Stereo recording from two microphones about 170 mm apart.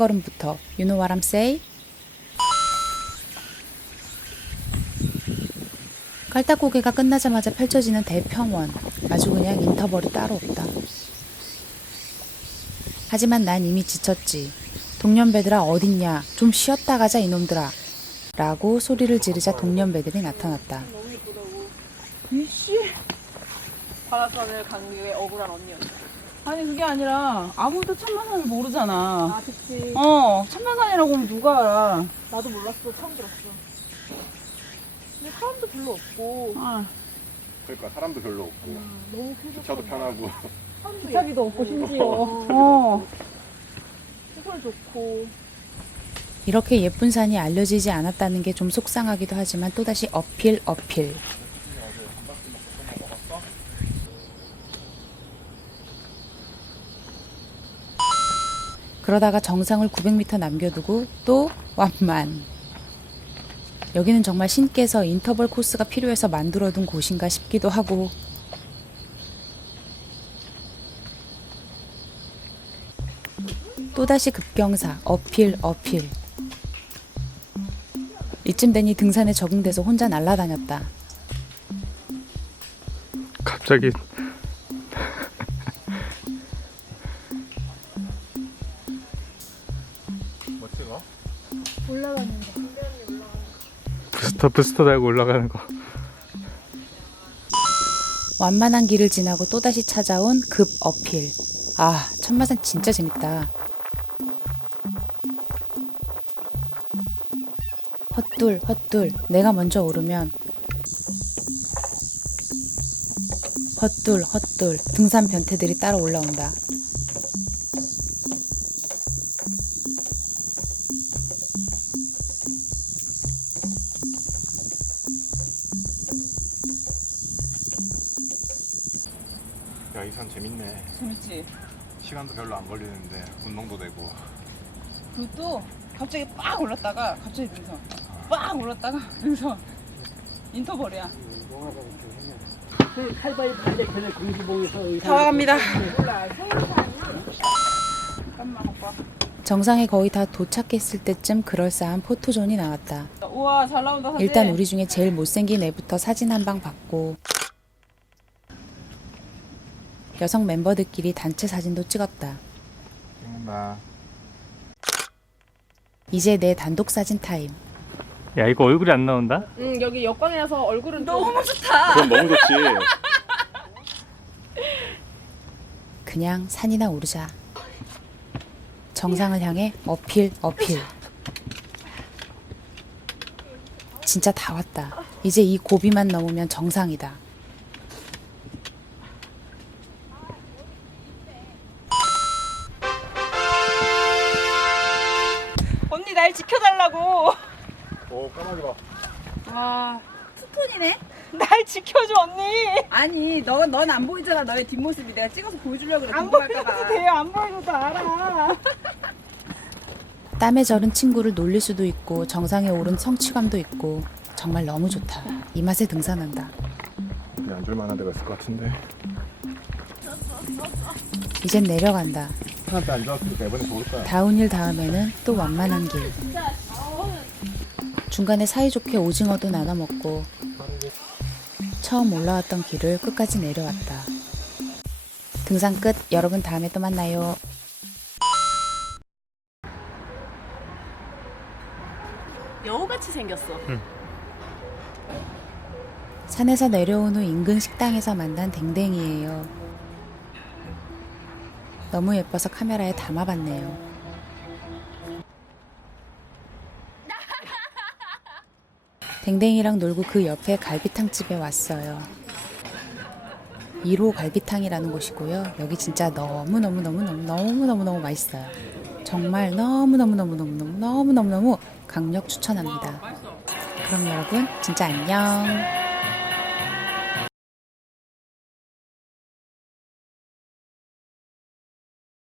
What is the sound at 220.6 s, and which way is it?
Music, 10° right (ahead or behind).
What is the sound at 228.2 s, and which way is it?
Speech, centre (ahead or behind).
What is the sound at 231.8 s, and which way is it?
Speech, 10° right (ahead or behind).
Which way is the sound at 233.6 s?
10° right (ahead or behind).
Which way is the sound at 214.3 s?
Centre (ahead or behind).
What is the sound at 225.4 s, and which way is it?
Speech, 10° right (ahead or behind).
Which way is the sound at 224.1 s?
Centre (ahead or behind).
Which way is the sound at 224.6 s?
10° right (ahead or behind).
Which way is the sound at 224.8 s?
10° left (ahead or behind).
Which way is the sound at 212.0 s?
Centre (ahead or behind).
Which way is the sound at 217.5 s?
25° right (ahead or behind).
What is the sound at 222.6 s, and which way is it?
Speech, 10° left (ahead or behind).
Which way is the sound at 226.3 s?
10° left (ahead or behind).